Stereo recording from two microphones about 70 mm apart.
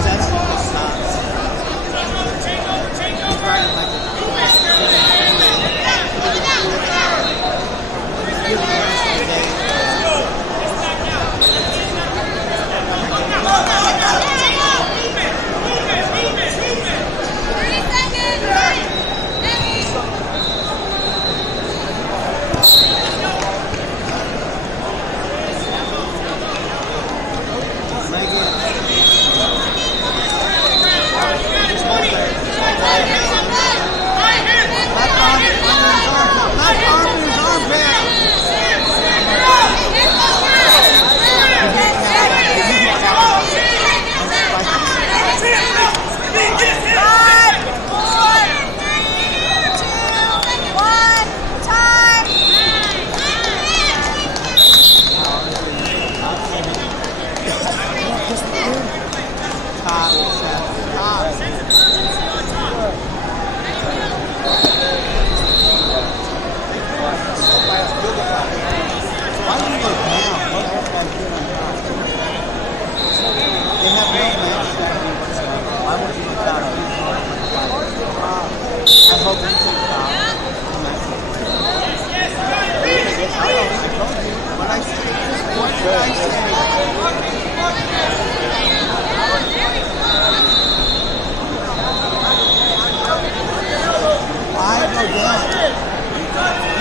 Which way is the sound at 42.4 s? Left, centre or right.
Centre.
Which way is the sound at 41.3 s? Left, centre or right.
Centre.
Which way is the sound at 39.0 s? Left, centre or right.
Right.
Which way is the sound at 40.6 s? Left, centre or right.
Centre.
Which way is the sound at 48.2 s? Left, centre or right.
Left.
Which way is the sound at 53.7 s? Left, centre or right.
Centre.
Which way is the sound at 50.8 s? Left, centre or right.
Left.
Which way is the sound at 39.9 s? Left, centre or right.
Centre.